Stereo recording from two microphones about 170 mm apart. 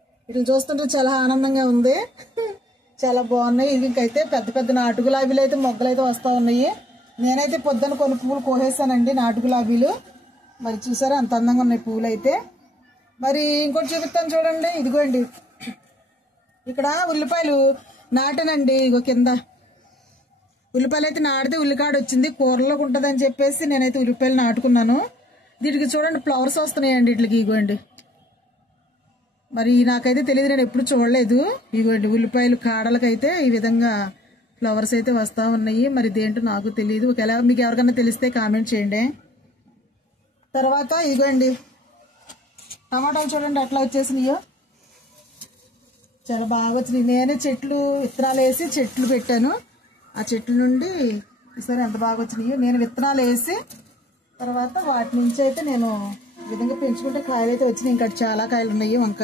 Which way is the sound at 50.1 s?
85° left.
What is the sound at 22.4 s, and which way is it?
Speech, 55° left (ahead or behind).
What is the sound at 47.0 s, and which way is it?
Speech, 60° left (ahead or behind).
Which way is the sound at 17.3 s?
40° left (ahead or behind).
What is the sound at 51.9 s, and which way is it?
A woman's voice, 50° left (ahead or behind).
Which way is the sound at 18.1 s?
65° left (ahead or behind).